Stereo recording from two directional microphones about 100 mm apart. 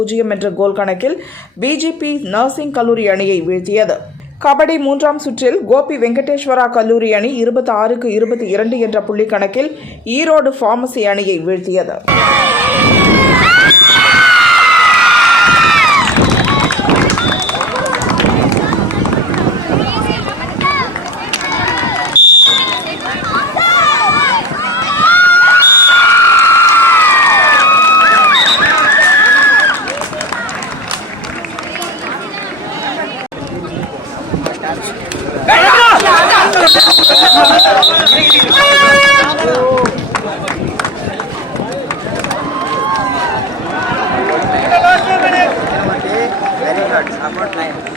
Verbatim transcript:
பூஜ்ஜியம் என்ற கோல் கணக்கில் பிஜேபி நர்சிங் கல்லூரி அணியை வீழ்த்தியது. கபடி மூன்றாம் சுற்றில் கோபி வெங்கடேஸ்வரா கல்லூரி அணி இருபத்தி ஆறுக்கு இருபத்தி இரண்டு என்ற புள்ளி கணக்கில் ஈரோடு பார்மசி அணியை வீழ்த்தியது. Very good. Support line.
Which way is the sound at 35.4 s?
15° left (ahead or behind).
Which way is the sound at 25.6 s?
35° left (ahead or behind).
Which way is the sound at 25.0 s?
15° left (ahead or behind).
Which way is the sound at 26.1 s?
25° left (ahead or behind).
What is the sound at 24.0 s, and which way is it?
Run, 30° left (ahead or behind).